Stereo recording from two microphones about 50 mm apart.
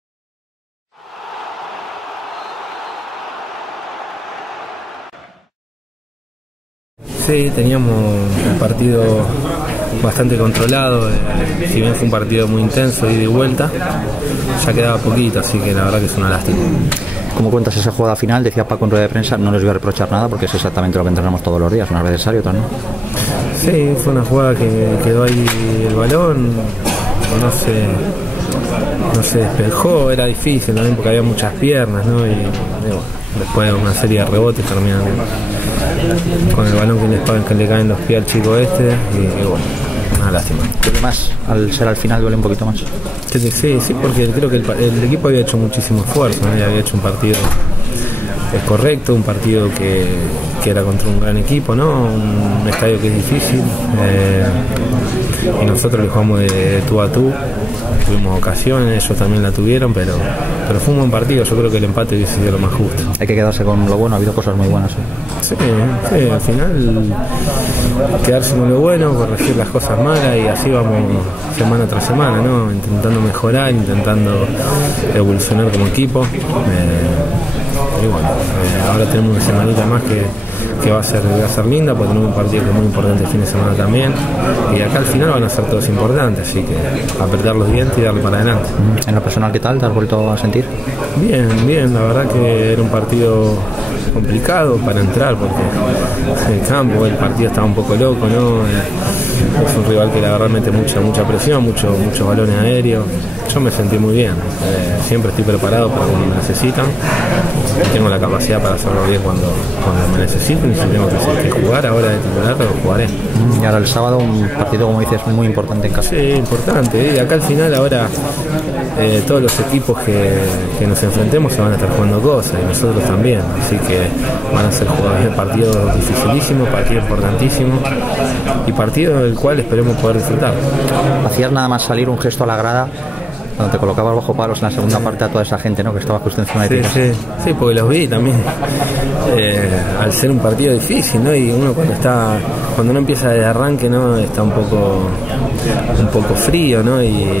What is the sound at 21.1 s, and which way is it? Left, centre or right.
Speech, right.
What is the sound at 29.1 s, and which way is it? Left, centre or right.
Speech, left.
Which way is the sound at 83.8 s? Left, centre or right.
Left.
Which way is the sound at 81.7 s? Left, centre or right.
Left.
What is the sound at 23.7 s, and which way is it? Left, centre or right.
Speech, left.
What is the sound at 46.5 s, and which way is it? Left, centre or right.
Speech, left.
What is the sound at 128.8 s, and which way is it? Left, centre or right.
A man's voice, left.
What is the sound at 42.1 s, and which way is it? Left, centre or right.
Speech, right.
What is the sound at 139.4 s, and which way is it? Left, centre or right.
A man's voice, left.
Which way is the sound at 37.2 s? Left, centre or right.
Left.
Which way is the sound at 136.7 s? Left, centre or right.
Left.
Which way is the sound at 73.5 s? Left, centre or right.
Left.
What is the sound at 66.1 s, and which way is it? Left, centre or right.
A man's voice, left.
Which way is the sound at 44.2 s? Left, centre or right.
Left.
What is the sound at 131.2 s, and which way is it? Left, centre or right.
Speech, right.